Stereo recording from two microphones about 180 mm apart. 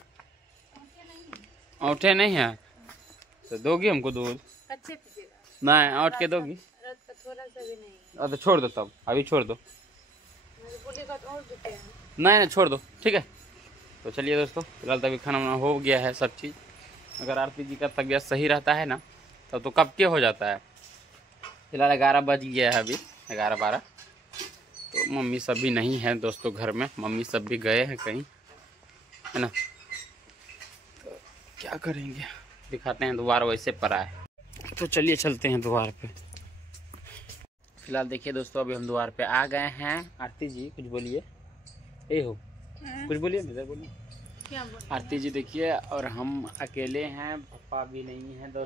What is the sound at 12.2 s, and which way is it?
A man's voice, 15° right (ahead or behind).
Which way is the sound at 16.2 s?
5° right (ahead or behind).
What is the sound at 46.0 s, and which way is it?
Speech, 15° left (ahead or behind).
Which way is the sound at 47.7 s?
35° right (ahead or behind).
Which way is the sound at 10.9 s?
10° left (ahead or behind).